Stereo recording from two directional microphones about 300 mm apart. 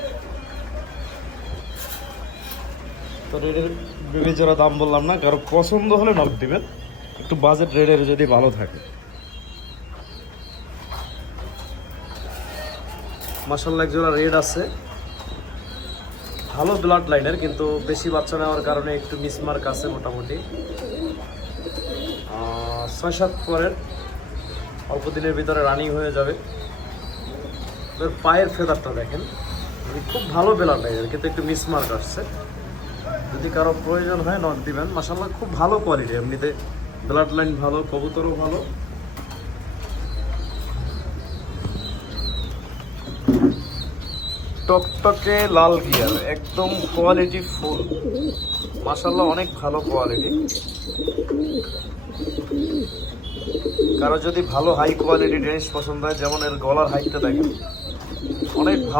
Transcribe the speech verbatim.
তো রেডের বেবি জোড়া দাম বললাম না, কারো পছন্দ হলে নক দিবেন, একটু বাজেট রেডের যদি ভালো থাকে। মাশাআল্লাহ এক জোড়া রেড আছে, ভালো ব্লাড লাইনের, কিন্তু বেশি বাচ্চা নেওয়ার কারণে একটু মিসমার্ক আছে মোটামুটি। ছয় সাত পরের অল্প দিনের ভিতরে রানিং হয়ে যাবে। পায়ের ফেদারটা দেখেন, খুব ভালো ব্লাড লাইনের, কিন্তু একটু মিসমার্ক আসছে। যদি কারো প্রয়োজন হয় নক দিবেন। মাশাআল্লাহ খুব ভালো কোয়ালিটি, এমনিতে ব্লাড লাইন ভালো, কবুতরও ভালো। টকটকে লাল গিয়ার, একদম কোয়ালিটি ফুল, মাশাআল্লাহ অনেক ভালো কোয়ালিটি। কারো যদি ভালো হাই কোয়ালিটি জিনিস পছন্দ হয়, যেমন এর গলার হাইটটা দেখেন অনেক ভালো।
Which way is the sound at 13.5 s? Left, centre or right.
Centre.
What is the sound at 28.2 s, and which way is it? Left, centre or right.
Speech, centre.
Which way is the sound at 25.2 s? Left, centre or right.
Centre.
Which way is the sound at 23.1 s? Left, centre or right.
Centre.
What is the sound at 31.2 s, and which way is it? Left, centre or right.
Speech, centre.